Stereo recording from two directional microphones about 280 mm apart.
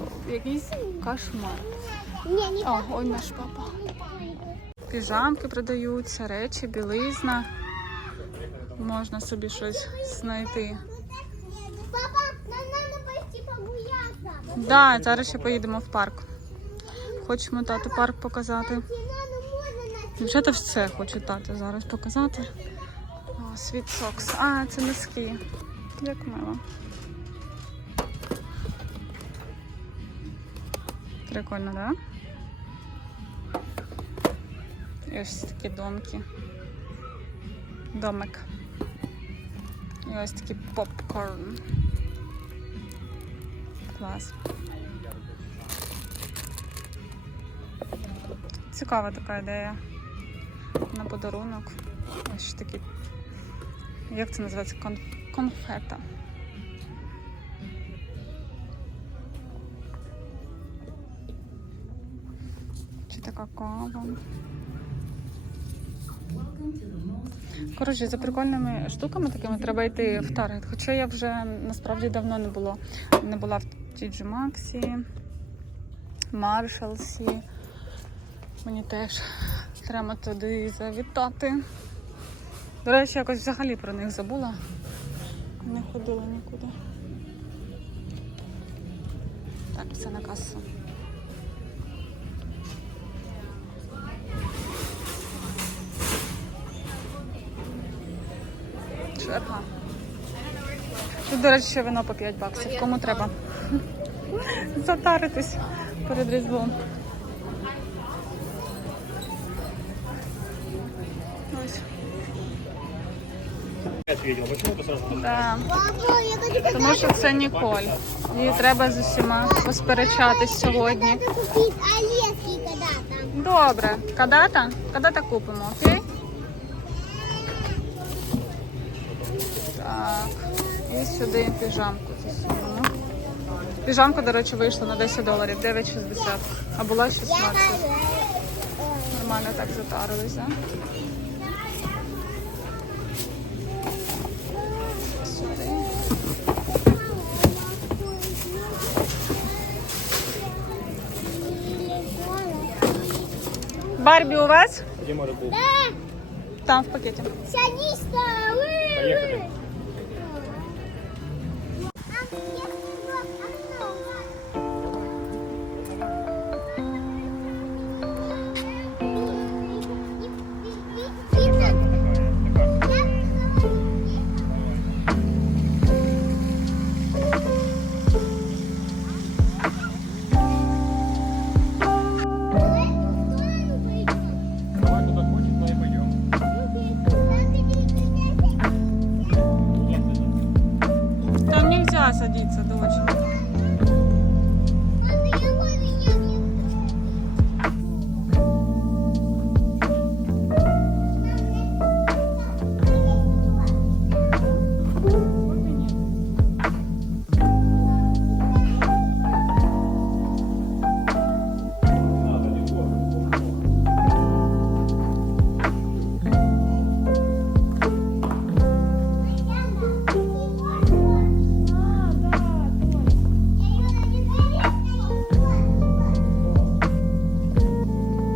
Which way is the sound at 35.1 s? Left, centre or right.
Centre.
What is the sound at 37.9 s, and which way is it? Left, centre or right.
Speech, centre.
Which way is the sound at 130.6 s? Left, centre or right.
Centre.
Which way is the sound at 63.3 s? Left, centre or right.
Centre.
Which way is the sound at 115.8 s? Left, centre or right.
Right.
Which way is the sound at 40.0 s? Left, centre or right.
Centre.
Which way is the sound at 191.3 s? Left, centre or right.
Centre.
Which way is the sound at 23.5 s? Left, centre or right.
Centre.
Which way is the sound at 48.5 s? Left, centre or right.
Centre.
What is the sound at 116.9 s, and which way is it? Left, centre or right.
Speech, centre.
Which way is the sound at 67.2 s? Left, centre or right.
Centre.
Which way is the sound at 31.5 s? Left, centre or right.
Centre.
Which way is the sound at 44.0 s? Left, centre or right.
Centre.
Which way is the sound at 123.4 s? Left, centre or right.
Centre.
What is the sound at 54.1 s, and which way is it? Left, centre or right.
Speech, centre.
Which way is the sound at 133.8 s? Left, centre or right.
Centre.